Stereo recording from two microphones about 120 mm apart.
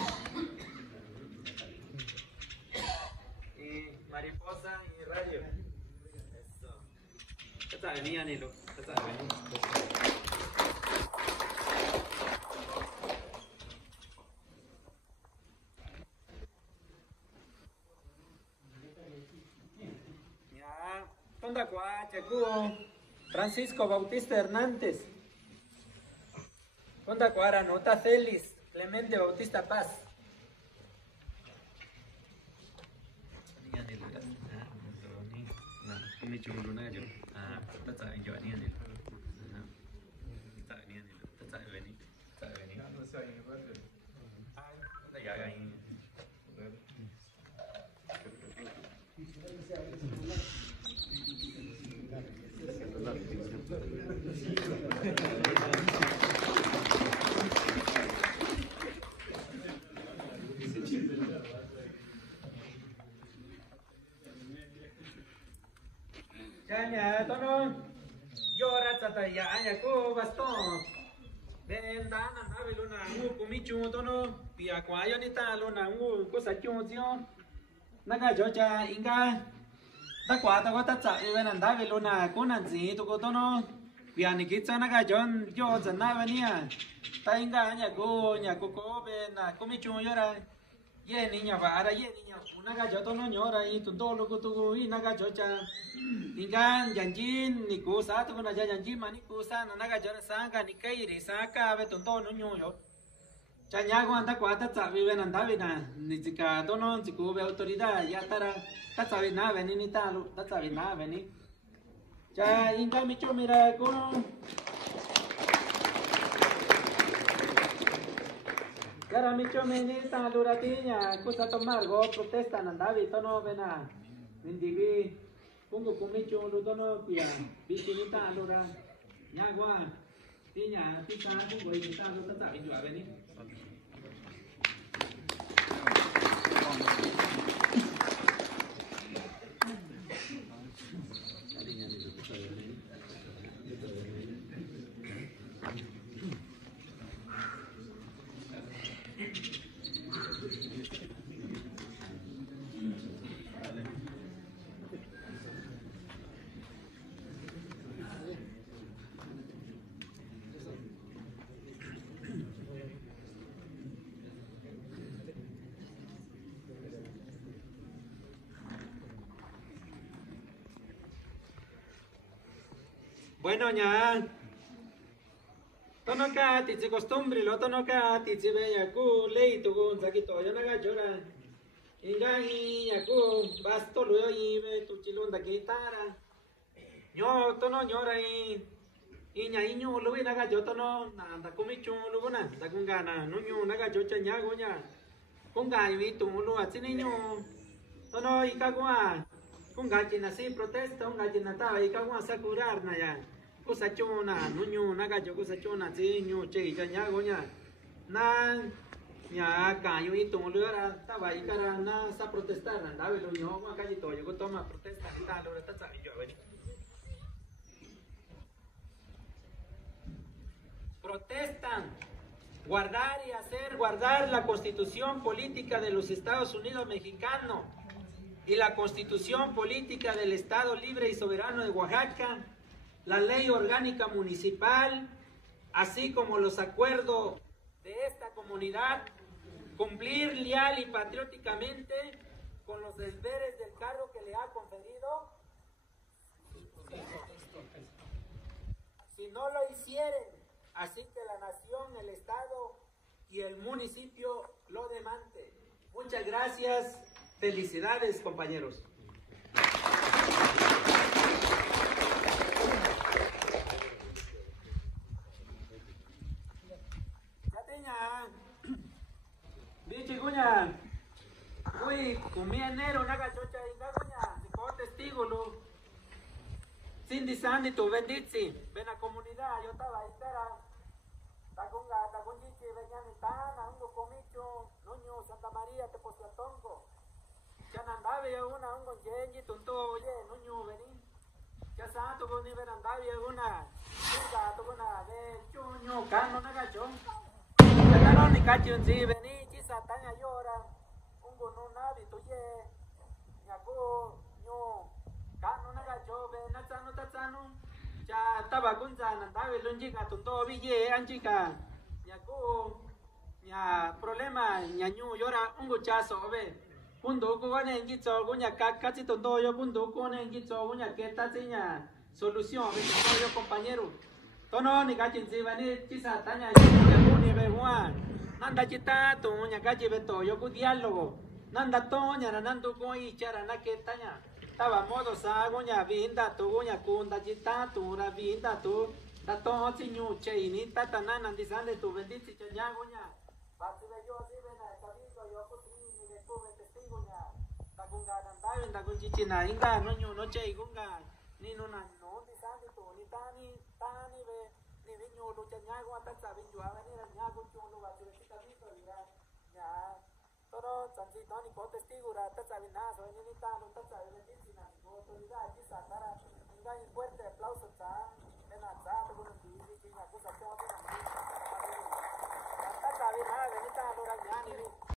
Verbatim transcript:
Y mariposa y rayo. Eso. Ya está venía, Nilo. Ya está venía. Ya. ¿Dónde está Chacu? Francisco Bautista Hernández. Conta Cuara, Nota Celis, Clemente Bautista Paz. Chanya, tono, llora chataya, anya ko bastón. Ventana, nave luna, ngu kumichu tono, pia kwayo nita luna, ngu cosa chuncio. Naga jocha inga, ta kwata ko ta cha iwen nave luna, kunanzi to ko tono, pia nikitsa naga jon jo zanava nia. Ta inga anya ko nya ko ko be na kumichu llora. Ye niña vara, ye niña, una gallo tono ñora y tu todo lo que tu y una gallocha. Ingan yanjin ni kusa tu kuna yanjin mani kusa na gallo sanga ni kairi saka ve tu todo no ñoyo. Chanyago anda cuata sabe ven anda vena ni chica tono chico ve autoridad ya tara ta sabe na veni ni talo ta sabe na veni. Cha inga micho mira con Cara micho menita luratiña, cosa tomar go protesta nandavi tono vena. Mindivi pungo kumicho lutono pia bichinita lura. Nyagua tiña pisa pungo inita lutata injo aveni. Bueno, ya. Tono ka tizi costumbre, lo tono ka tizi bella ku lei tu gun sakito yo naga llora. Ingahi yaku basto lo y ve tu chilunda guitarra. Yo tono llora y iña iño lo vi naga yo tono na da kumichu lo guna da gungana no nyu naga yo chaña goña. con gà vì tụ luôn xin anh nhung nó nói cái qua con gà chỉ là si protesta con gà chỉ là ta vậy cái qua sakurar này à cô sa chona nó nhu nó cái chỗ cô sa chona chỉ nhu chỉ cho nhá cô nhá na nhà cả như ý tụ lứa ra ta vậy cái ra na sa protestar là đã về luôn nhó qua cái gì tội cô toma protesta ta luôn ta chạy rồi vậy protestan guardar y hacer guardar la Constitución política de los Estados Unidos mexicanos y la Constitución política del Estado Libre y Soberano de Oaxaca, la Ley Orgánica Municipal, así como los acuerdos de esta comunidad, cumplir leal y patrióticamente con los deberes del cargo que le ha conferido. Si no lo hicieren, así que la nación, el Estado y el municipio lo demande. Muchas gracias. Felicidades, compañeros. Catiña. Bichiguña. Uy, comí enero, una gachocha y gagoña. Si como testigo, lo. Cindy Sandy, tu bendici. Ven a comunidad, yo estaba ahí, cara. Takunga, takunjichi, venían y tan, ungo comicho, Nuño, Santa María, Tepoztlatongo. Ya andaba una, ungo yenji, tonto, oye, Nuño, vení. Ya santo, con ni ven andaba una. Tunga, tuguna, de chuño, cano, nagachón. Ya cano, ni cachón, sí, vení, chisa, taña, llora. Ungo, no, navi, tuye. Yaku, ño, cano, nagachón, ven, natsano, tatsano. Ya estaba con Zana, andaba el chica, todo bille, anchica, ya co, ya problema, ya ñu, llora un guchazo, ve, punto con el guicho, guña casi todo yo, punto con el guicho, guña que está seña, solución, ve, todo yo compañero, tono ni cachin si vení, chisa taña, ya puni ve Juan, nanda chita, tu guña cachi beto, yo con diálogo, nanda toña, nando con y chara, na que taña. Estaba modo sa guña vinda tu guña kunda chita tu ra vinda tu da to chiñu che ni tata nana ndisande tu bendici chanya guña basi de yo si ven a cabildo yo ko ni de tu testigo nya ta gunga nanda vinda gunchi na inga no ñu no che gunga ni no na no ndisande tu ni tani tani ve ni viñu lu chanya gua ta sa viñu a venir nya gunchu lu ba tu cabildo ira nya todo santi tani ko testigo ra ta sa vina so ni ni ta no ta sa autoridad aquí sacará un fuerte aplauso está en la sala con el vídeo y la cosa toda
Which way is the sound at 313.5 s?
5° left (ahead or behind).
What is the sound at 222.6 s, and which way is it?
A man's voice, 15° right (ahead or behind).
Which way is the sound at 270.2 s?
30° left (ahead or behind).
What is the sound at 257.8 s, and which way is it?
A man's voice, 25° right (ahead or behind).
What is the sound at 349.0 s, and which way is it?
A woman's voice, 10° left (ahead or behind).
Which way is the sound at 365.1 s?
Centre (ahead or behind).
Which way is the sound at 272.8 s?
Centre (ahead or behind).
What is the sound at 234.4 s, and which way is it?
A man's voice, 25° right (ahead or behind).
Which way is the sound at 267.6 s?
25° left (ahead or behind).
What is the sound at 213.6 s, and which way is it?
A man's voice, 25° right (ahead or behind).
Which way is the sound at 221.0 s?
10° right (ahead or behind).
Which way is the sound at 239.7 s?
10° right (ahead or behind).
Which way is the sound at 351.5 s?
20° right (ahead or behind).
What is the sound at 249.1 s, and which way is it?
A man's voice, 30° right (ahead or behind).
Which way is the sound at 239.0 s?
15° left (ahead or behind).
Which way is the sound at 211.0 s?
30° right (ahead or behind).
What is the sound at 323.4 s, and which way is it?
A man's voice, centre (ahead or behind).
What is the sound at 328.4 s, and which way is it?
A man's voice, 5° right (ahead or behind).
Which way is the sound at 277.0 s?
Centre (ahead or behind).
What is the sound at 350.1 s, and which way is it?
A man's voice, centre (ahead or behind).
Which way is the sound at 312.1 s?
10° left (ahead or behind).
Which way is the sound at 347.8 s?
5° right (ahead or behind).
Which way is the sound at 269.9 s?
30° left (ahead or behind).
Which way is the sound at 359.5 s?
5° right (ahead or behind).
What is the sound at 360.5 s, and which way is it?
Speech, 5° right (ahead or behind).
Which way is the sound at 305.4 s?
5° right (ahead or behind).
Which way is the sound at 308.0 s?
5° right (ahead or behind).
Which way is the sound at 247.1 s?
Centre (ahead or behind).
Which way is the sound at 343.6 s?
5° right (ahead or behind).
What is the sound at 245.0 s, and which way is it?
A man's voice, 5° right (ahead or behind).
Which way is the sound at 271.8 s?
30° left (ahead or behind).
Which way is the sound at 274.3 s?
5° right (ahead or behind).